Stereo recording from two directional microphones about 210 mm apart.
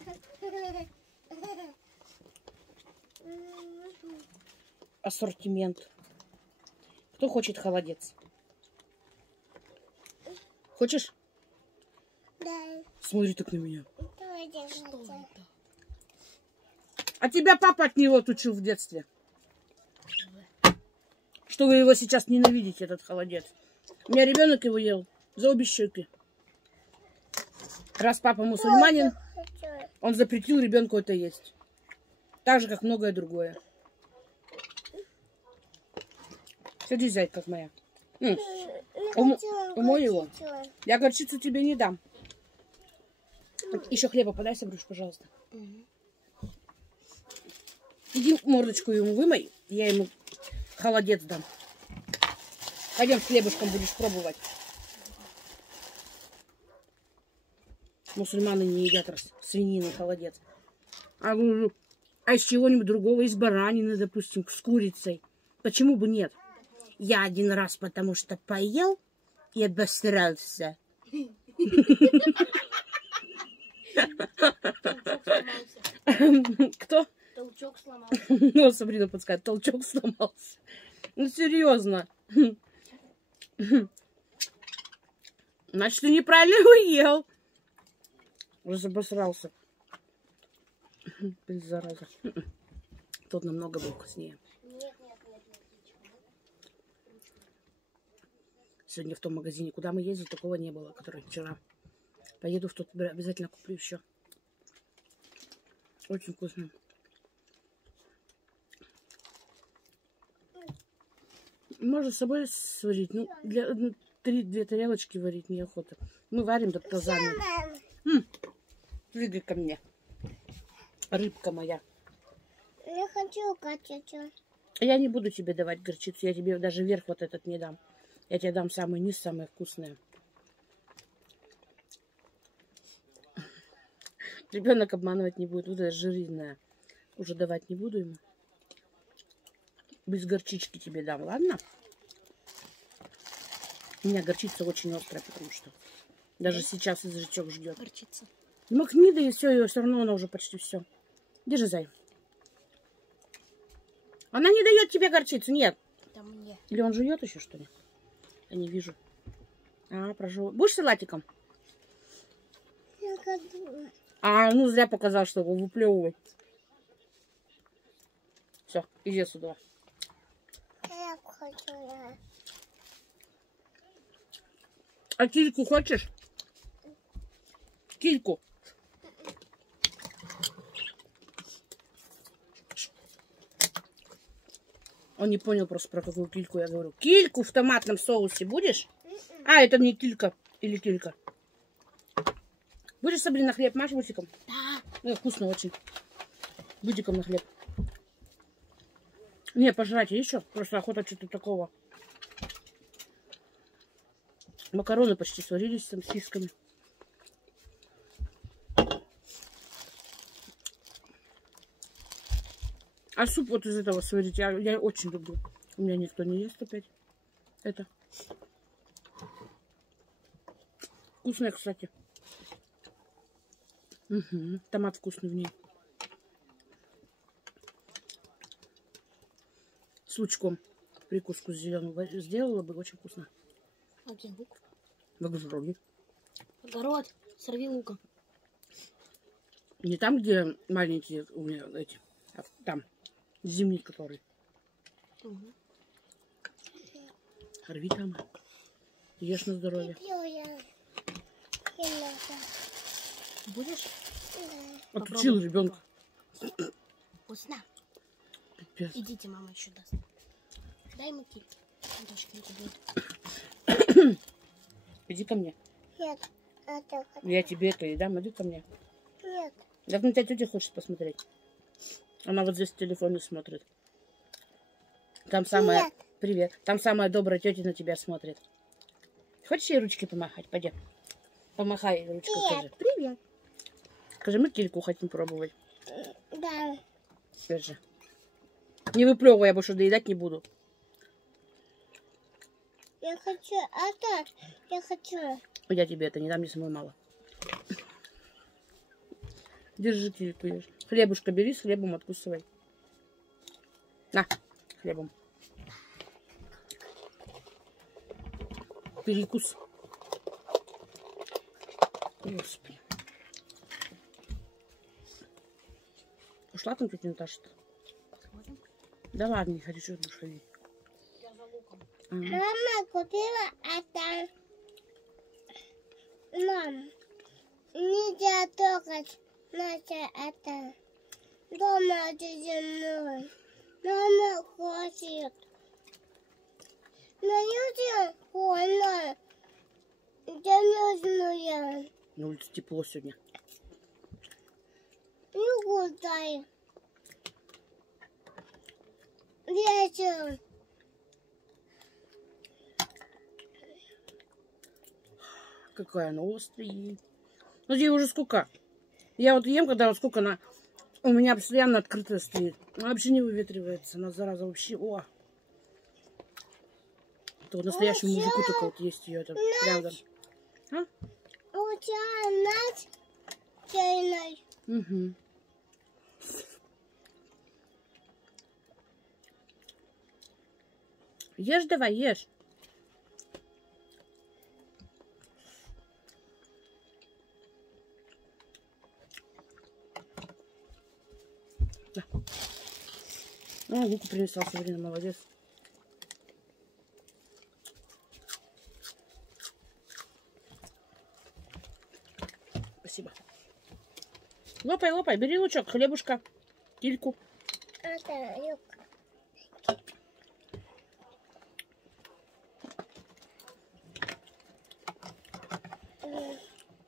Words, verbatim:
Ассортимент. Кто хочет холодец? Хочешь? Да. Смотри так на меня. Что это? А тебя папа от него отучил в детстве. Что вы его сейчас ненавидите, этот холодец. У меня ребенок его ел за обе щеки. Раз папа мусульманин, он запретил ребенку это есть. Так же, как многое другое. Сиди, зайка моя. М. Ум, умой его. Я горчицу тебе не дам. Еще хлеба подай, Сабрюш, пожалуйста. Иди мордочку ему вымой, я ему холодец дам. Пойдем с хлебушком будешь пробовать. Мусульманы не едят раз свинину, холодец. А, а из чего-нибудь другого, из баранины, допустим, с курицей. Почему бы нет? Я один раз потому что поел и обосрался. Кто? Толчок сломался. Ну, Сабрина подсказывает, толчок сломался. Ну, серьезно. Значит, ты неправильно его ел. Уже обосрался. Блин, зараза. Тут намного было вкуснее. Нет, нет, нет, нет. Сегодня в том магазине, куда мы ездили, такого не было, который вчера. Поеду в тот, обязательно куплю еще. Очень вкусно. Можно с собой сварить. Ну, для ну, три, две тарелочки варить неохота. Мы варим тут тазами. Двигай ко мне. Рыбка моя. Я хочу горчицу. Я не буду тебе давать горчицу. Я тебе даже верх вот этот не дам. Я тебе дам самый низ, самое вкусное. Ребенок обманывать не будет. Вот это жирная. Уже давать не буду ему. Без горчички тебе дам, ладно? У меня горчица очень острая, потому что даже сейчас язычок ждет. Горчица. Макни, да и все, и все равно она уже почти все. Держи, зай. Она не дает тебе горчицу, нет. Да мне. Или он жует еще, что ли? Я не вижу. А, прожевываю. Будешь салатиком? Я хочу. А, ну зря показал, что его выплевывай. Все, иди сюда. Я хочу. А кильку хочешь? Кильку. Он не понял просто, про какую кильку я говорю. Кильку в томатном соусе будешь? А, это не килька или килька. Будешь, Сабрина, на хлеб? Маш бутиком? Да. Ну, вкусно очень. Бутиком на хлеб. Не, пожрать еще. Просто охота что-то такого. Макароны почти сварились там с сисками. А суп вот из этого сварить я, я очень люблю. У меня никто не ест опять. Это. Вкусная, кстати. Угу. Томат вкусный в ней. С лучком. Прикуску зеленого сделала бы, очень вкусно. А где лук? В огороде. Огород. Сорви лука. Не там, где маленькие у меня эти, а там, зимний который. Угу. Рви там. Ешь на здоровье. Будешь? Отучил ребенка. Вкусно. Пипец. Идите, мама еще даст. Дай муки. Иди ко мне. Нет. Я тебе это и дам. Иди ко мне. Нет. Как на тебя тетя хочет посмотреть. Она вот здесь в телефоне смотрит. Там самая... Нет. Привет. Там самая добрая тетя на тебя смотрит. Хочешь ей ручкой помахать? Пойдем. Помахай ручкой. Скажи. Привет. Скажи, мы кильку хотим пробовать. Да. Скажи. Не выплевывай, я больше доедать не буду. Я хочу, а так, я хочу. Я тебе это не дам, мне самой мало. Держи кильку, ешь. Хлебушка бери, с хлебом откусывай. На, хлебом. Перекус. Господи. Ушла там тетя Наташа-то? Да ладно, не хочу, что будешь ходить. Я за луком. А. Мама купила это. Мам, нельзя трогать наше это. Дома земной. Мама хочет. Но не больно. Замерзнула. На улице тепло сегодня. Не гуляй. Вечер. Какая она острая. Ну, ей уже сколько? Я вот ем, когда вот сколько она у меня постоянно открытая стоит. Она вообще не выветривается. Она, зараза, вообще... О! То вот настоящему мужику только вот есть ее. Это правда. А? У тебя ночь. Угу. Ешь давай, ешь. Да. А, луку принесла Саврина, молодец. Спасибо. Лопай, лопай, бери лучок, хлебушка, кильку. Это лук.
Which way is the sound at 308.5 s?
10° left (ahead or behind).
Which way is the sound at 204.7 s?
5° left (ahead or behind).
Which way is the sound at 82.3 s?
10° left (ahead or behind).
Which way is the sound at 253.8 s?
25° right (ahead or behind).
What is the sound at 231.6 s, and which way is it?
Speech, 5° left (ahead or behind).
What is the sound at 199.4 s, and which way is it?
Speech, 10° left (ahead or behind).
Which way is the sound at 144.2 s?
5° left (ahead or behind).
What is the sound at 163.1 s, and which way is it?
Speech, 5° left (ahead or behind).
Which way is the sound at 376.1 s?
10° left (ahead or behind).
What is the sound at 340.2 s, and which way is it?
Child singing, 5° left (ahead or behind).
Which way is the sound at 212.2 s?
20° right (ahead or behind).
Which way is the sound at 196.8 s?
5° left (ahead or behind).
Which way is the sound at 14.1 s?
25° right (ahead or behind).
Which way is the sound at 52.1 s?
25° right (ahead or behind).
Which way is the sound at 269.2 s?
15° right (ahead or behind).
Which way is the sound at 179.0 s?
15° right (ahead or behind).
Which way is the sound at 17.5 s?
10° left (ahead or behind).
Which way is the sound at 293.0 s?
Centre (ahead or behind).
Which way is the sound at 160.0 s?
5° left (ahead or behind).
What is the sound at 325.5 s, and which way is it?
Hiccup, centre (ahead or behind).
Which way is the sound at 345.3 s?
5° left (ahead or behind).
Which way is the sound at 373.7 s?
Centre (ahead or behind).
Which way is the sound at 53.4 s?
5° right (ahead or behind).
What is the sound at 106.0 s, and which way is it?
Speech, 10° left (ahead or behind).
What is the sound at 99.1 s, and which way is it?
Speech, 10° left (ahead or behind).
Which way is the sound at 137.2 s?
5° left (ahead or behind).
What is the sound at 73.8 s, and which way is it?
Speech, 10° left (ahead or behind).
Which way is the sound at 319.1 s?
5° left (ahead or behind).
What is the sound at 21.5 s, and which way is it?
Speech, 10° left (ahead or behind).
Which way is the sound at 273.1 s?
10° left (ahead or behind).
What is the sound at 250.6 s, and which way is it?
Typing, 10° right (ahead or behind).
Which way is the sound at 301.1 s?
5° left (ahead or behind).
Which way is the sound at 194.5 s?
20° left (ahead or behind).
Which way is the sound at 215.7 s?
10° left (ahead or behind).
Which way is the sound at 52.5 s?
5° right (ahead or behind).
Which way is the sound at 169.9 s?
5° right (ahead or behind).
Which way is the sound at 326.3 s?
5° left (ahead or behind).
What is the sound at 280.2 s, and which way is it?
Speech, 5° left (ahead or behind).